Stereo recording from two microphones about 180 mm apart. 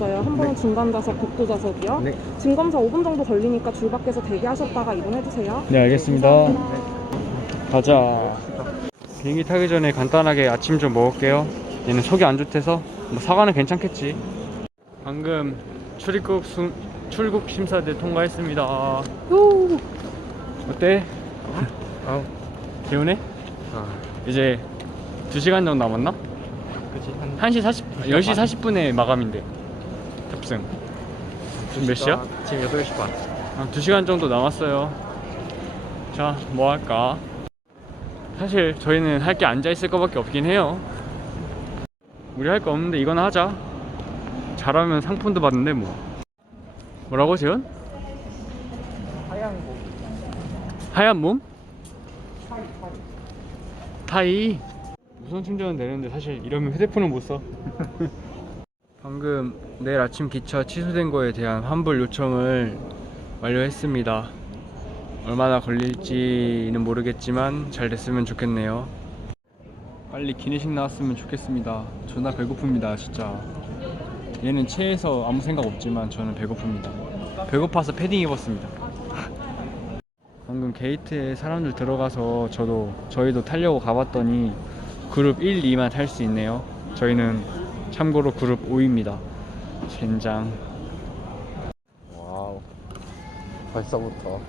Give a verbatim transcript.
한 번은 네. 중간 좌석, 복도 좌석이요. 네. 짐 검사 오 분 정도 걸리니까 줄 밖에서 대기하셨다가 이동해주세요. 네, 알겠습니다. 네, 가자. 비행기 타기 전에 간단하게 아침 좀 먹을게요. 얘는 속이 안 좋대서 뭐 사과는 괜찮겠지. 방금 출입국 수, 출국 심사대 통과했습니다. 오. 어때? 어? 개운해? 어. 이제 두 시간 정도 남았나? 그치. 한, 한 시 사십, 열 시 사십 분에 마감인데 탑승. 지금 몇 시야? 지금 여덟 시 반. 아, 두 시간 정도 남았어요. 자, 뭐 할까? 사실 저희는 할 게 앉아있을 거밖에 없긴 해요. 우리 할 거 없는데 이거나 하자. 잘하면 상품도 받는데 뭐. 뭐라고 재현? 하얀 몸. 하얀 몸? 타이, 타이. 타이. 무선 충전은 되는데 사실 이러면 휴대폰은 못 써. 방금 내일 아침 기차 취소된 거에 대한 환불 요청을 완료했습니다. 얼마나 걸릴지는 모르겠지만 잘 됐으면 좋겠네요. 빨리 기내식 나왔으면 좋겠습니다. 존나 배고픕니다 진짜. 얘는 체해서 아무 생각 없지만 저는 배고픕니다. 배고파서 패딩 입었습니다. 방금 게이트에 사람들 들어가서 저도 저희도 타려고 가봤더니 그룹 일, 이만 탈 수 있네요. 저희는 참고로 그룹 오입니다. 젠장. 와우, 벌써부터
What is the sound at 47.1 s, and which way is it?
Speech, 10° left (ahead or behind).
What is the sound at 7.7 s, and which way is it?
Speech, 40° left (ahead or behind).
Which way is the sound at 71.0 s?
10° left (ahead or behind).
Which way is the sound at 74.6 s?
30° left (ahead or behind).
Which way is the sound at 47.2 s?
15° left (ahead or behind).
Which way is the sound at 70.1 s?
10° left (ahead or behind).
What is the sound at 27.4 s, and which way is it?
Speech, centre (ahead or behind).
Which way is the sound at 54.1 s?
5° left (ahead or behind).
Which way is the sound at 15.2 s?
5° right (ahead or behind).